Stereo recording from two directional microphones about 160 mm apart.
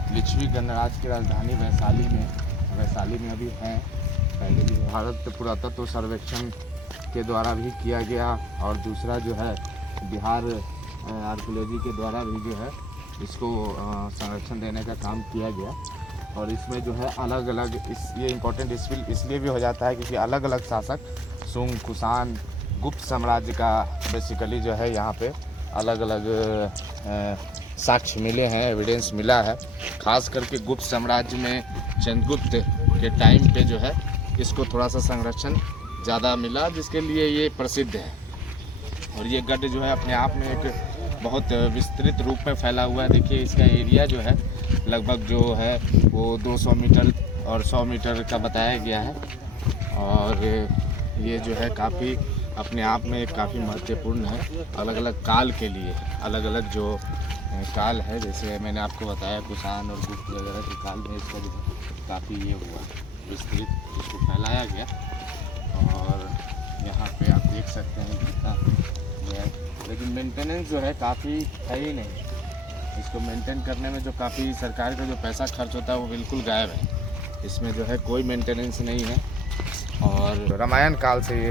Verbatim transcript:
लिच्छवी गणराज्य की राजधानी वैशाली में वैशाली में अभी है। पहले भी भारत पुरातत्व सर्वेक्षण के द्वारा भी किया गया और दूसरा जो है बिहार आर्कियोलॉजी के द्वारा भी जो है इसको संरक्षण देने का काम किया गया। और इसमें जो है अलग अलग इस ये इम्पोर्टेंट इसलिए भी हो जाता है क्योंकि अलग अलग शासक सुंग, कुषाण, गुप्त साम्राज्य का बेसिकली जो है यहाँ पे अलग अलग साक्ष्य मिले हैं, एविडेंस मिला है। खास करके गुप्त साम्राज्य में चंद्रगुप्त के टाइम पे जो है इसको थोड़ा सा संरक्षण ज़्यादा मिला, जिसके लिए ये प्रसिद्ध है। और ये गढ़ जो है अपने आप में एक बहुत विस्तृत रूप में फैला हुआ है। देखिए इसका एरिया जो है लगभग जो है वो दो सौ मीटर और सौ मीटर का बताया गया है। और ये जो है काफ़ी अपने आप में काफ़ी महत्वपूर्ण है अलग अलग काल के लिए। अलग अलग जो काल है, जैसे मैंने आपको बताया कुषाण और गुप्त वगैरह के काल में इसका जो काफ़ी ये हुआ विस्तृत इसको फैलाया गया। और यहाँ पे आप देख सकते हैं कितना जो है, लेकिन मेंटेनेंस जो है काफ़ी है ही नहीं। इसको मेंटेन करने में जो काफ़ी सरकार का जो पैसा खर्च होता है वो बिल्कुल गायब है। इसमें जो है कोई मेंटेनेंस नहीं है। और रामायण काल से ये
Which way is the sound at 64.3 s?
5° left (ahead or behind).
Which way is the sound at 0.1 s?
10° left (ahead or behind).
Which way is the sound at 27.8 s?
45° left (ahead or behind).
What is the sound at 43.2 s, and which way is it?
Speech, 45° left (ahead or behind).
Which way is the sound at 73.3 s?
15° right (ahead or behind).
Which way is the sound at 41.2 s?
5° left (ahead or behind).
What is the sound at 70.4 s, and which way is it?
Speech, 20° right (ahead or behind).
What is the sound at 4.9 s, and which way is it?
Speech, centre (ahead or behind).